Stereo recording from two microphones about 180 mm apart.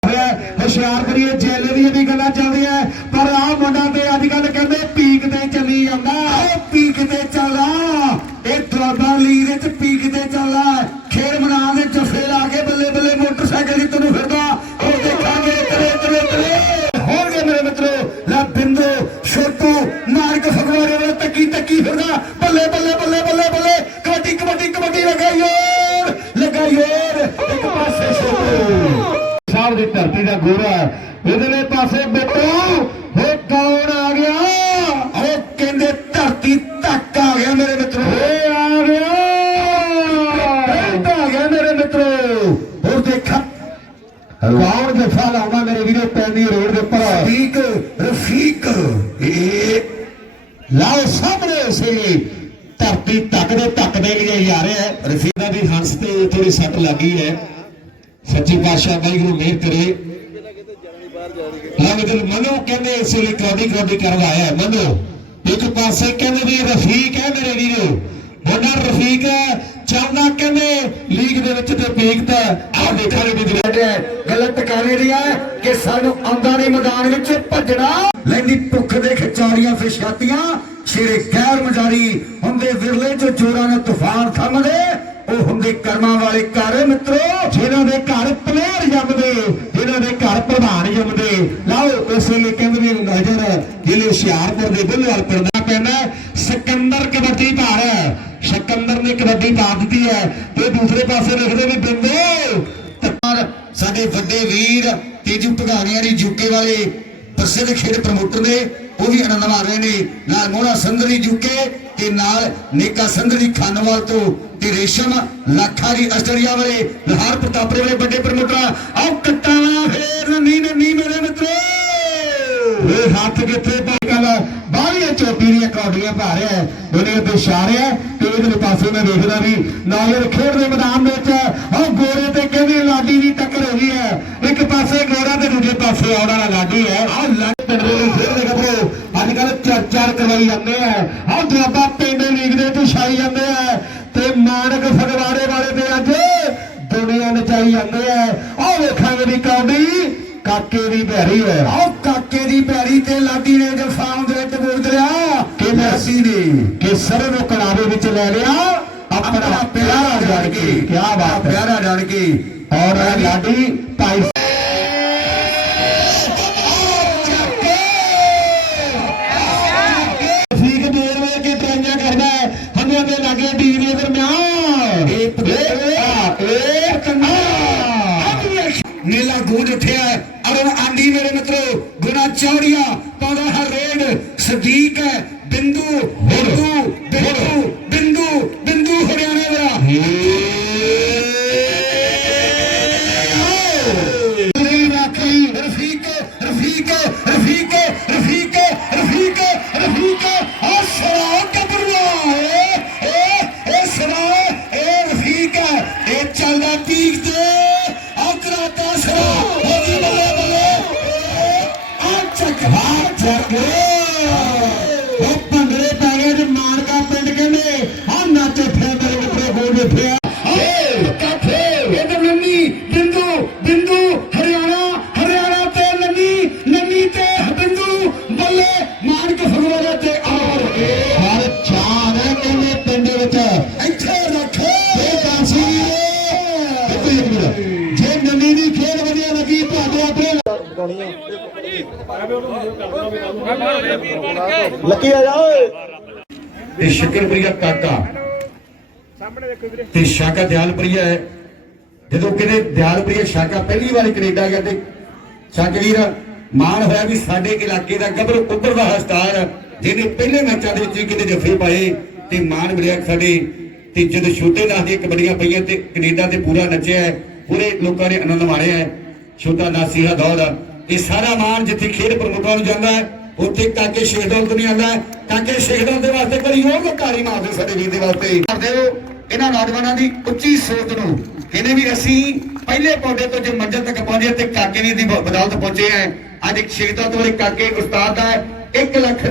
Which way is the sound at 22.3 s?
Centre (ahead or behind).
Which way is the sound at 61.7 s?
60° left (ahead or behind).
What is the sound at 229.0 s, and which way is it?
Music, 35° left (ahead or behind).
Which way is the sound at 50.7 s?
10° left (ahead or behind).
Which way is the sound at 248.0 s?
40° right (ahead or behind).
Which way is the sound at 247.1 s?
40° left (ahead or behind).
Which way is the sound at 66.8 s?
60° left (ahead or behind).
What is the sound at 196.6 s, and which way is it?
Music, 75° left (ahead or behind).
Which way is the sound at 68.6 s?
60° left (ahead or behind).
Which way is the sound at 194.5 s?
75° left (ahead or behind).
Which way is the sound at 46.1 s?
15° right (ahead or behind).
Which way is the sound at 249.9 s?
35° left (ahead or behind).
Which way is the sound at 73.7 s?
35° left (ahead or behind).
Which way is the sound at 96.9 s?
55° left (ahead or behind).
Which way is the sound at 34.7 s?
Centre (ahead or behind).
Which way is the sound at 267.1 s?
40° left (ahead or behind).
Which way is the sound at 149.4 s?
5° right (ahead or behind).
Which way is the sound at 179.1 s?
55° left (ahead or behind).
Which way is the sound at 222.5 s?
50° left (ahead or behind).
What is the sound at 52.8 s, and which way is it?
Music, 25° left (ahead or behind).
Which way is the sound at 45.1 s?
15° right (ahead or behind).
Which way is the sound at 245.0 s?
10° left (ahead or behind).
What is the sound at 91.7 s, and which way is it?
A man's voice, 10° left (ahead or behind).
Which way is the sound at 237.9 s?
25° left (ahead or behind).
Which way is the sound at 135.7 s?
30° left (ahead or behind).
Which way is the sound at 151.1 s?
5° right (ahead or behind).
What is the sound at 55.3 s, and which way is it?
A man's voice, 50° left (ahead or behind).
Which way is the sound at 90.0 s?
5° left (ahead or behind).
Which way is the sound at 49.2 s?
5° right (ahead or behind).